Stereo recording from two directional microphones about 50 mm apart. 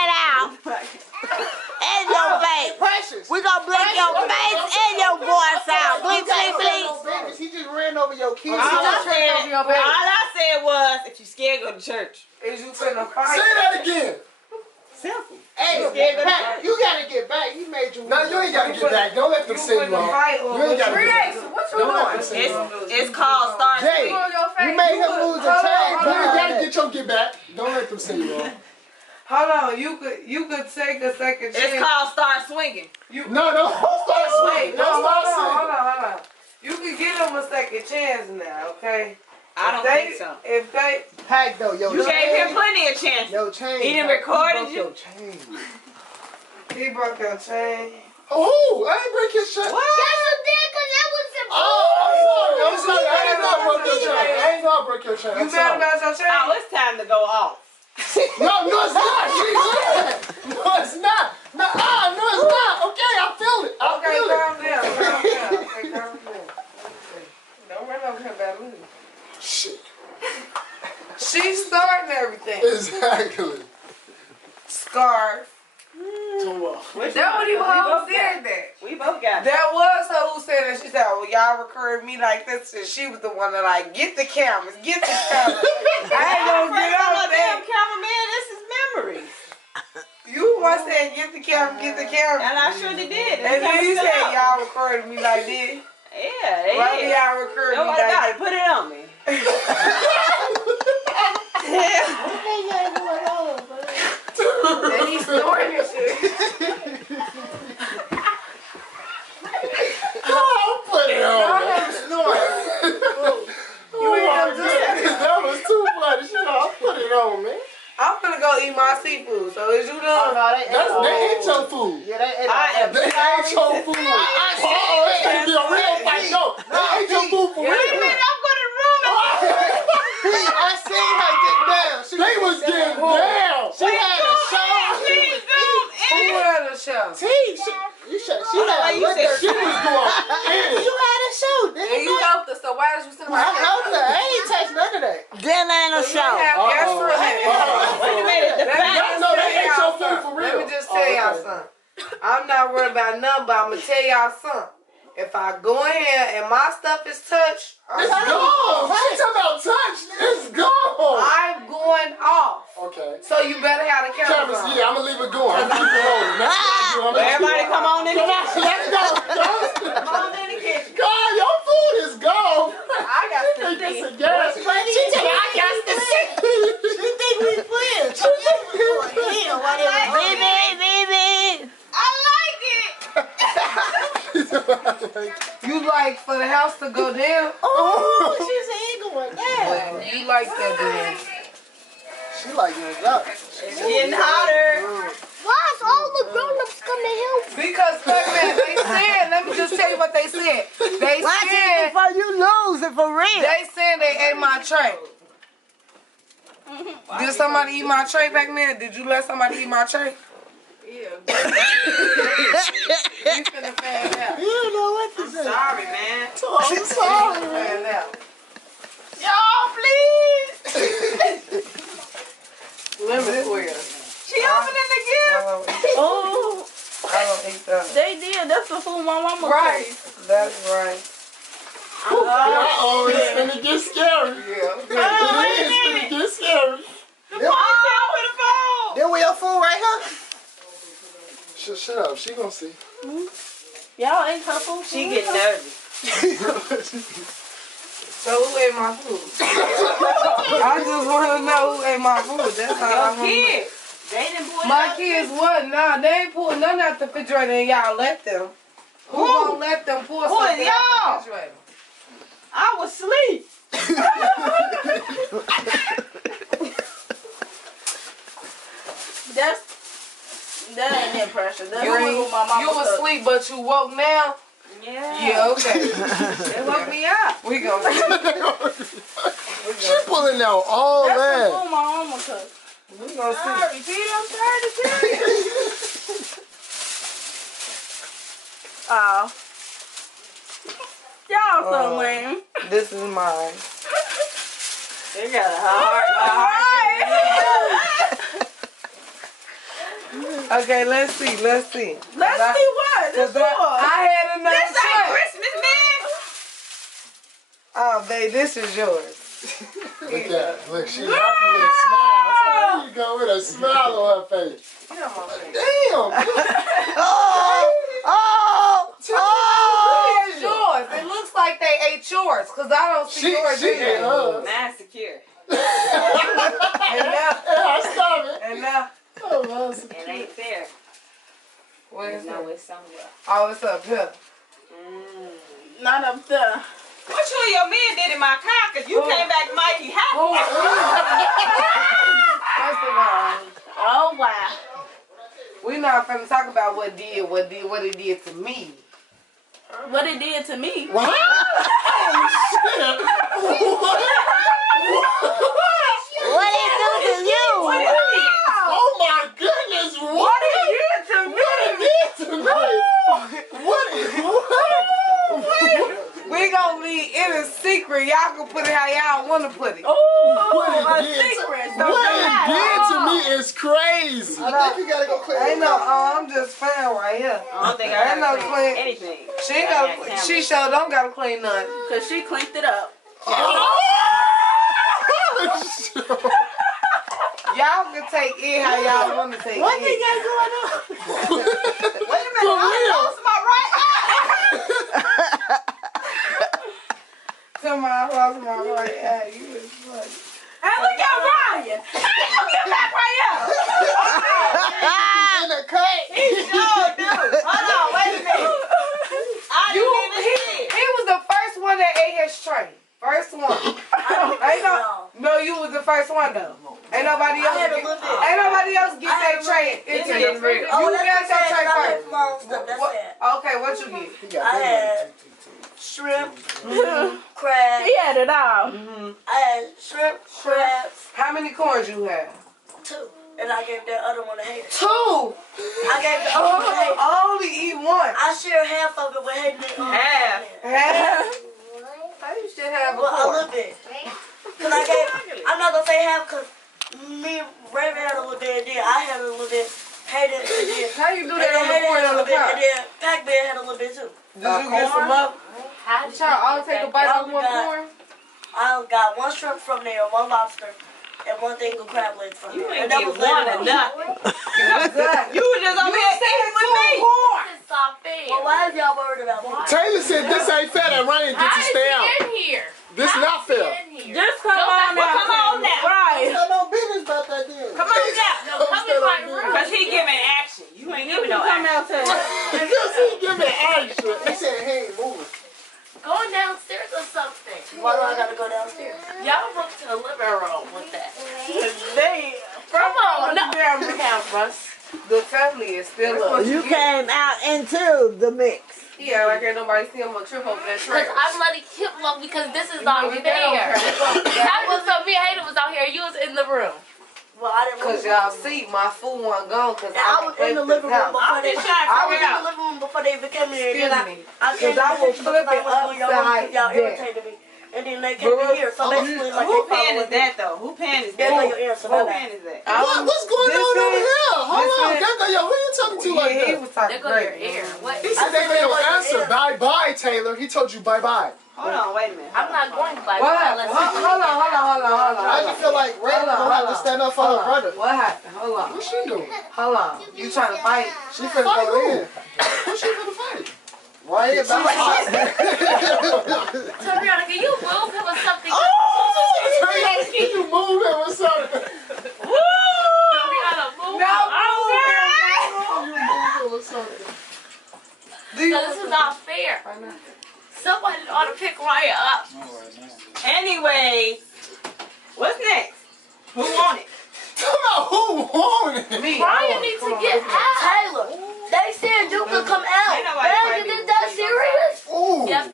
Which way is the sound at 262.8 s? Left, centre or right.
Right.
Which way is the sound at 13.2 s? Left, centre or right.
Right.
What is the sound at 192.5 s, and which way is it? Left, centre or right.
Speech, centre.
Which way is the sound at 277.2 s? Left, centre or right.
Centre.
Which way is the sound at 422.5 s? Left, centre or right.
Centre.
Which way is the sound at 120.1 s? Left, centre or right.
Right.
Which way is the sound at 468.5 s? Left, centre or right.
Right.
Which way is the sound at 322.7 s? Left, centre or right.
Centre.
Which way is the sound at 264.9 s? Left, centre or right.
Centre.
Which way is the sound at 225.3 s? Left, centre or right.
Centre.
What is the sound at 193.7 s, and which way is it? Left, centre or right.
Speech, centre.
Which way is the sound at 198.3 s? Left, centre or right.
Right.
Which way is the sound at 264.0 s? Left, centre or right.
Centre.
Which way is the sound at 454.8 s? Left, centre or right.
Right.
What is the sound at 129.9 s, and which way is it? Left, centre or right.
Snicker, centre.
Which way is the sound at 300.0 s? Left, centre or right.
Centre.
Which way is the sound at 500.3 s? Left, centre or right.
Centre.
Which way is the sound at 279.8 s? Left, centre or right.
Left.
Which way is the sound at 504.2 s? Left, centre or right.
Centre.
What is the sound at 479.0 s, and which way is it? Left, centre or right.
Speech, right.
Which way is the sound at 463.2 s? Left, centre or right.
Right.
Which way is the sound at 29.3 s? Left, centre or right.
Centre.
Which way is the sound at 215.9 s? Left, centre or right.
Centre.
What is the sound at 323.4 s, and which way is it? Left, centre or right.
A woman's voice, centre.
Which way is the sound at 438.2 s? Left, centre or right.
Centre.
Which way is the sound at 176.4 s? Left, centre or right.
Right.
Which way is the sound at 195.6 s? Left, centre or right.
Centre.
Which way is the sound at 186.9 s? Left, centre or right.
Right.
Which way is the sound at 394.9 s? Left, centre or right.
Right.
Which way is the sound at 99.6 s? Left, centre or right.
Right.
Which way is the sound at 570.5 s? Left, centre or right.
Right.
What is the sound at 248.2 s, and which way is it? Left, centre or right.
Speech, centre.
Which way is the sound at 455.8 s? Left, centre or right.
Right.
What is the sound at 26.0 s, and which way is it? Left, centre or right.
Chatter, right.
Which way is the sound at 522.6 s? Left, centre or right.
Centre.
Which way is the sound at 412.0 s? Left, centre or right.
Centre.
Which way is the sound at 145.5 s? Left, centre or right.
Centre.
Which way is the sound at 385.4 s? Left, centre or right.
Left.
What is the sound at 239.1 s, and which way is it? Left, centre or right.
Speech, centre.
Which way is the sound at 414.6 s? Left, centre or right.
Centre.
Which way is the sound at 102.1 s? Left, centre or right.
Centre.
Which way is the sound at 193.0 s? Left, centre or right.
Right.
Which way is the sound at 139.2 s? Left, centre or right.
Centre.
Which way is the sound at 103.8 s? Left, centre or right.
Right.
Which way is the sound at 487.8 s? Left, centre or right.
Right.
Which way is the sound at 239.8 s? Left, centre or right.
Centre.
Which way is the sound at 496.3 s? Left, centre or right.
Right.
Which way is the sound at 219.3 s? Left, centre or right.
Centre.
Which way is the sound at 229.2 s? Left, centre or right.
Centre.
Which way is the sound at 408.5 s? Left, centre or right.
Right.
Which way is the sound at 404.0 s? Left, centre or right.
Right.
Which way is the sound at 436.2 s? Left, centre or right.
Right.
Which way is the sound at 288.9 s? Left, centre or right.
Centre.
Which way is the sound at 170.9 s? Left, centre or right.
Right.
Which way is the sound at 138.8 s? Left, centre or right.
Centre.